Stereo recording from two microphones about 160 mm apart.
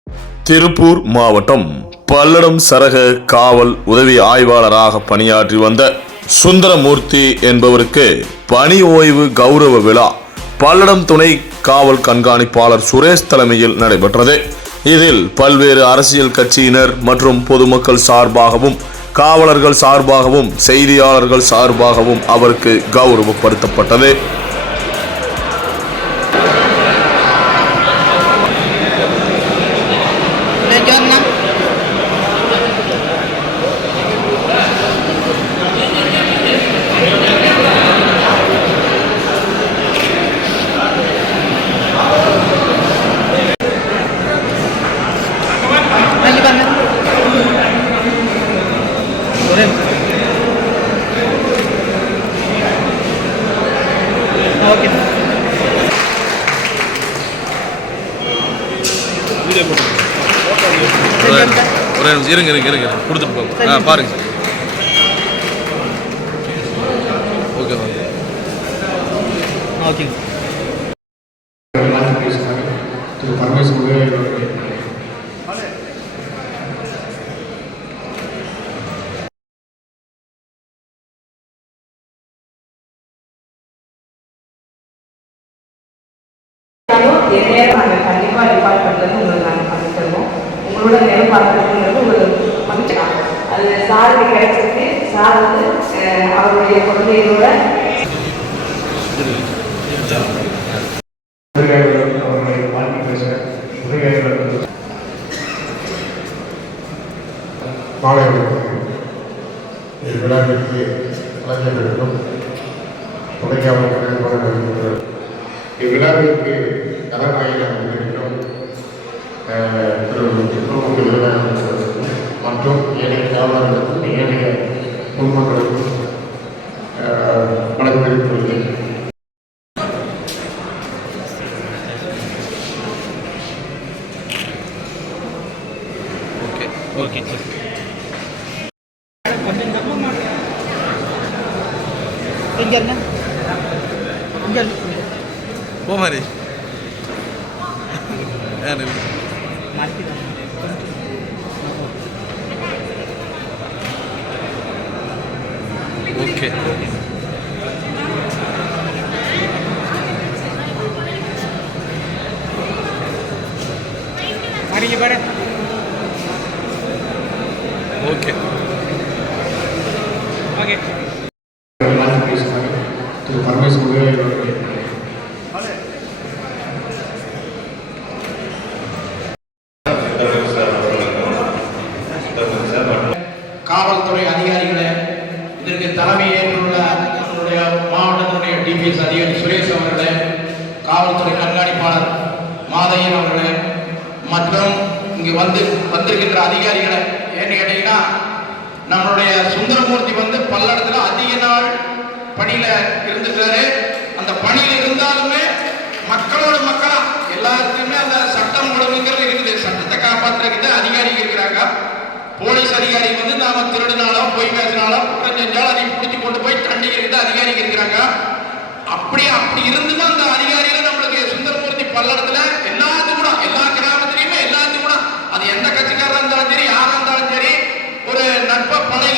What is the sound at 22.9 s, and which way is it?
Speech, 20° left (ahead or behind).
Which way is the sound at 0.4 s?
25° left (ahead or behind).